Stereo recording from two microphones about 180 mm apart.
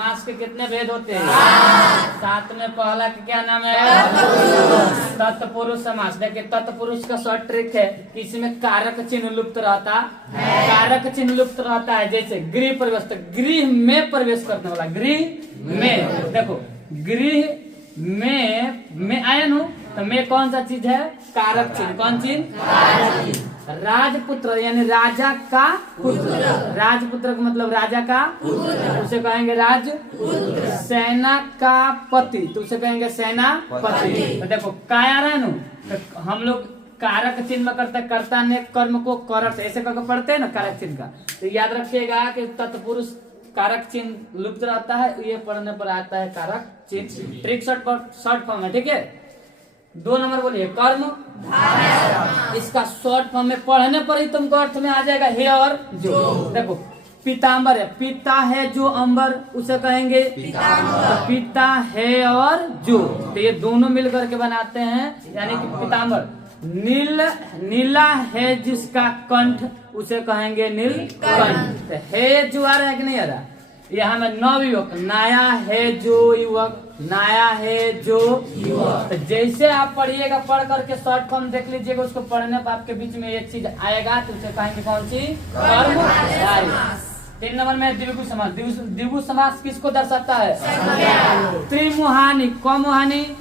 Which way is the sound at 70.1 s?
10° right (ahead or behind).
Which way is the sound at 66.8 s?
15° right (ahead or behind).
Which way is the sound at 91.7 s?
15° right (ahead or behind).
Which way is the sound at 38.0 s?
20° right (ahead or behind).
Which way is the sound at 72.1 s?
15° right (ahead or behind).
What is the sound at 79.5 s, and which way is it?
A man's voice, 15° right (ahead or behind).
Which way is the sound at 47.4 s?
30° right (ahead or behind).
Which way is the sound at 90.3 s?
20° right (ahead or behind).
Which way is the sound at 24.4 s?
20° right (ahead or behind).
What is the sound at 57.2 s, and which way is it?
Speech, 15° right (ahead or behind).